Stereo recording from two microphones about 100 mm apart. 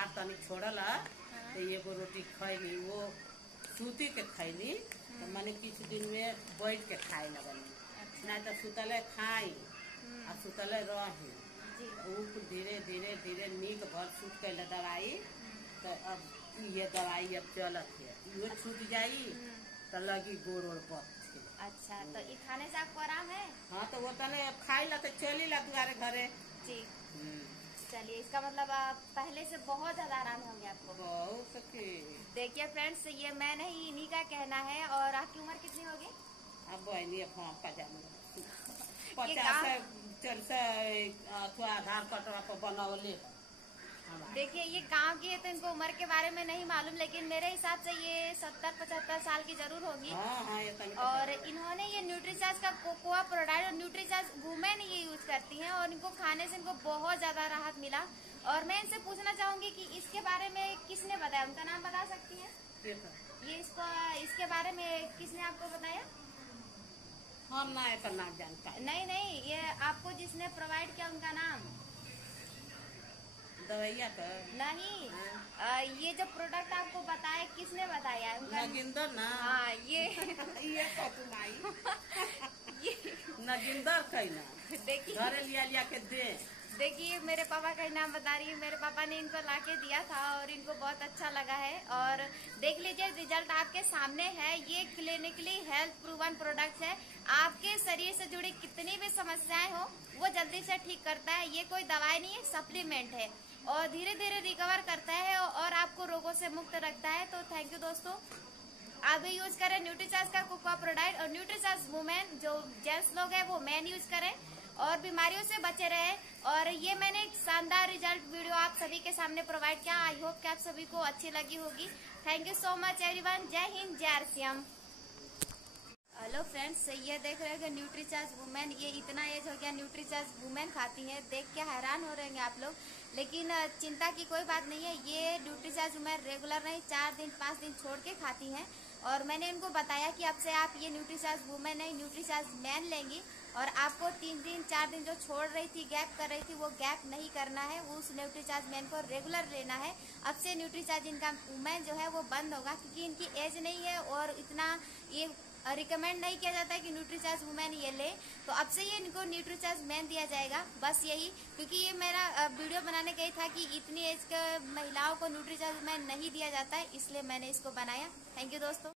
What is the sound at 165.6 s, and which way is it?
A woman's voice, 5° right (ahead or behind).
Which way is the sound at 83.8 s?
25° left (ahead or behind).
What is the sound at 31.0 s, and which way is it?
A woman's voice, 30° left (ahead or behind).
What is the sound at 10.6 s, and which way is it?
Speech, 25° left (ahead or behind).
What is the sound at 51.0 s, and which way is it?
A woman's voice, 10° right (ahead or behind).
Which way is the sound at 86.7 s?
5° right (ahead or behind).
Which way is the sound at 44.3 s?
5° right (ahead or behind).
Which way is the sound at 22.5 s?
5° right (ahead or behind).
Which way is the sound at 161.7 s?
10° right (ahead or behind).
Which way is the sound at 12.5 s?
30° left (ahead or behind).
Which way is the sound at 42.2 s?
35° left (ahead or behind).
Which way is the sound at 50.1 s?
25° left (ahead or behind).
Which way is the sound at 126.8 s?
5° right (ahead or behind).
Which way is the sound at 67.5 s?
40° left (ahead or behind).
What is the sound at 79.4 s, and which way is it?
A woman's voice, 10° right (ahead or behind).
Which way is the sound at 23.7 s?
25° left (ahead or behind).